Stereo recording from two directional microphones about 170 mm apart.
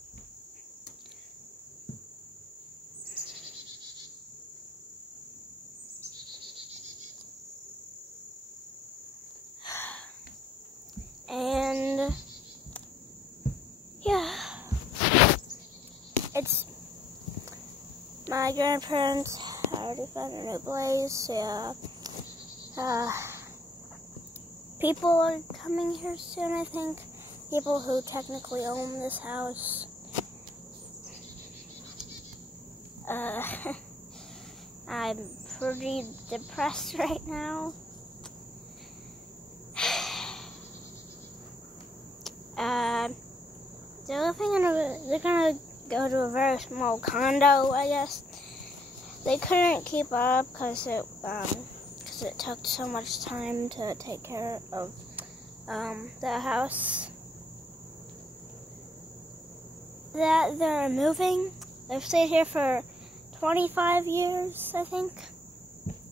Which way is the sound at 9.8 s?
10° left (ahead or behind).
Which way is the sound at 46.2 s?
5° right (ahead or behind).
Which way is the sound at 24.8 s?
10° right (ahead or behind).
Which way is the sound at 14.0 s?
Centre (ahead or behind).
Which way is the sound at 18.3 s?
20° right (ahead or behind).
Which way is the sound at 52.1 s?
Centre (ahead or behind).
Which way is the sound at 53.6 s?
25° right (ahead or behind).